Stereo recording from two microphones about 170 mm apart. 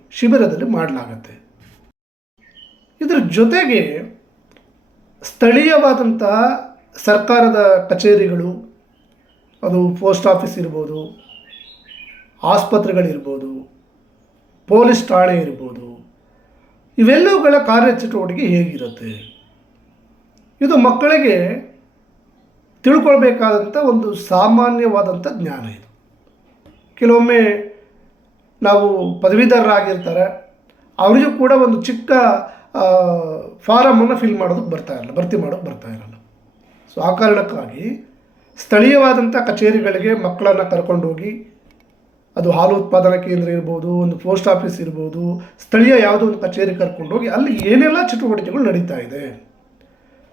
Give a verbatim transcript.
ಶಿಬಿರದಲ್ಲಿ ಮಾಡಲಾಗುತ್ತೆ. ಇದರ ಜೊತೆಗೆ ಸ್ಥಳೀಯವಾದಂತಹ ಸರ್ಕಾರದ ಕಚೇರಿಗಳು, ಅದು ಪೋಸ್ಟ್ ಆಫೀಸ್ ಇರ್ಬೋದು, ಆಸ್ಪತ್ರೆಗಳಿರ್ಬೋದು, ಪೊಲೀಸ್ ಠಾಣೆ ಇರ್ಬೋದು, ಇವೆಲ್ಲವುಗಳ ಕಾರ್ಯಚಟುವಟಿಕೆ ಹೇಗಿರುತ್ತೆ, ಇದು ಮಕ್ಕಳಿಗೆ ತಿಳ್ಕೊಳ್ಬೇಕಾದಂಥ ಒಂದು ಸಾಮಾನ್ಯವಾದಂಥ ಜ್ಞಾನ. ಇದು ಕೆಲವೊಮ್ಮೆ ನಾವು ಪದವೀಧರರಾಗಿರ್ತಾರೆ, ಅವರಿಗೂ ಕೂಡ ಒಂದು ಚಿಕ್ಕ ಫಾರಮನ್ನು ಫಿಲ್ ಮಾಡೋದಕ್ಕೆ ಬರ್ತಾ ಇರಲ್ಲ, ಭರ್ತಿ ಮಾಡೋಕ್ಕೆ ಬರ್ತಾ ಇರಲ್ಲ. ಸೊ ಆ ಕಾರಣಕ್ಕಾಗಿ ಸ್ಥಳೀಯವಾದಂಥ ಕಚೇರಿಗಳಿಗೆ ಮಕ್ಕಳನ್ನು ಕರ್ಕೊಂಡೋಗಿ, ಅದು ಹಾಲು ಉತ್ಪಾದನಾ ಕೇಂದ್ರ ಇರ್ಬೋದು, ಒಂದು ಪೋಸ್ಟ್ ಆಫೀಸ್ ಇರ್ಬೋದು, ಸ್ಥಳೀಯ ಯಾವುದೋ ಒಂದು ಕಚೇರಿ ಕರ್ಕೊಂಡೋಗಿ ಅಲ್ಲಿ ಏನೆಲ್ಲ ಚಟುವಟಿಕೆಗಳು ನಡೀತಾ ಇದೆ,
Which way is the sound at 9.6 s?
15° left (ahead or behind).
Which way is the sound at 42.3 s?
10° left (ahead or behind).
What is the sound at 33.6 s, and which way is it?
Speech, 15° left (ahead or behind).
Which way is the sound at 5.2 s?
15° left (ahead or behind).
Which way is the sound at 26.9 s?
15° left (ahead or behind).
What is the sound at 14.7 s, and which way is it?
Speech, 15° left (ahead or behind).